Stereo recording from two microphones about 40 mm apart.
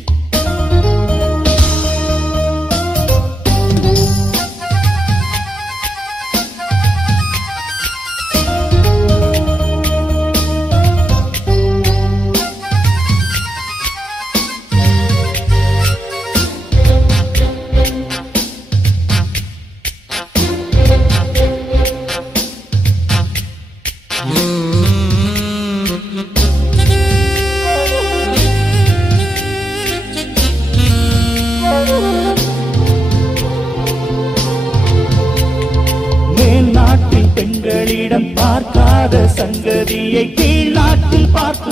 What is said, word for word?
மேல் நாட்டில் பெண்களிடம் பார்க்காத சங்கதியை கீழ் நாட்டில் பார்க்கும்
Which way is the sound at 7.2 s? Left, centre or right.
Centre.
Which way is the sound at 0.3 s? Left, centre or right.
Left.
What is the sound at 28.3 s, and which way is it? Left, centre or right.
Music, centre.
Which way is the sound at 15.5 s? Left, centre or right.
Centre.